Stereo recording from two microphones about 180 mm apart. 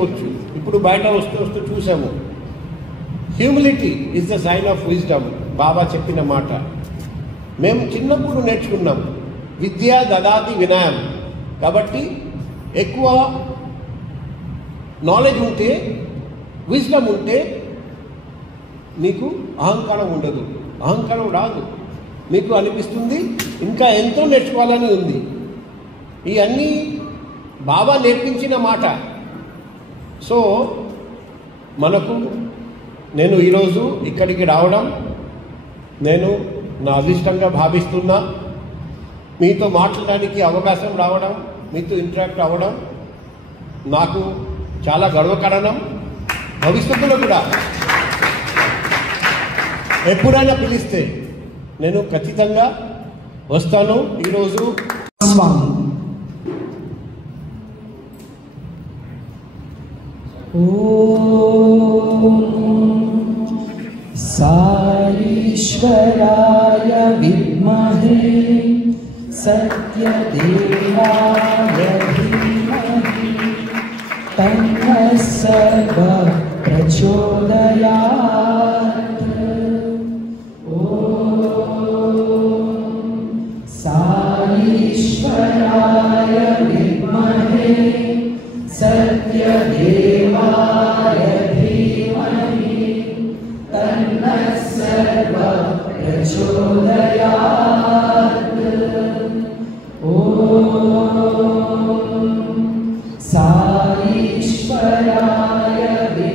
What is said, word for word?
ఇప్పుడు బయట వస్తూ వస్తూ చూసాము. Humility is the sign of wisdom. బాబా చెప్పిన మాట మేము చిన్నప్పుడు నేర్చుకున్నాం, విద్య దదాతి వినయం. కాబట్టి ఎక్కువ నాలెడ్జ్ ఉంటే, విజ్డమ్ ఉంటే నీకు అహంకారం ఉండదు, అహంకారం రాదు. మీకు అనిపిస్తుంది ఇంకా ఎంతో నేర్చుకోవాలని ఉంది. ఇవన్నీ బాబా నేర్పించిన మాట. సో మనకు నేను ఈరోజు ఇక్కడికి రావడం నేను నా అదృష్టంగా భావిస్తున్నా. మీతో మాట్లాడడానికి అవకాశం రావడం, మీతో ఇంటరాక్ట్ అవ్వడం నాకు చాలా గర్వకారణం. భవిష్యత్తులో కూడా ఎప్పుడైనా పిలిస్తే నేను ఖచ్చితంగా వస్తాను. ఈరోజు సారీశ్వరాయ విద్మహే సత్యదేవాయ ధీమహి తన్నః సర్వః ప్రచోదయాత్. ఓం సారీశ్వరాయ విద్మహే సత్యదేవాయ ధీమహి తన్నః సర్వః ప్రచోదయాత్. ఓం సారీశ్వరాయ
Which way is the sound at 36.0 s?
30° right (ahead or behind).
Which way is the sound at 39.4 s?
30° right (ahead or behind).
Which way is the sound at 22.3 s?
30° right (ahead or behind).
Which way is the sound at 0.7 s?
30° right (ahead or behind).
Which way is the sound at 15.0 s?
30° right (ahead or behind).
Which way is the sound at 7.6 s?
30° right (ahead or behind).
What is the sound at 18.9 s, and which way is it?
A man's voice, 30° right (ahead or behind).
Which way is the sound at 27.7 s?
30° right (ahead or behind).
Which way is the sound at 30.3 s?
30° right (ahead or behind).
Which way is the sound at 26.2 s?
30° right (ahead or behind).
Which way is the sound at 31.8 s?
30° right (ahead or behind).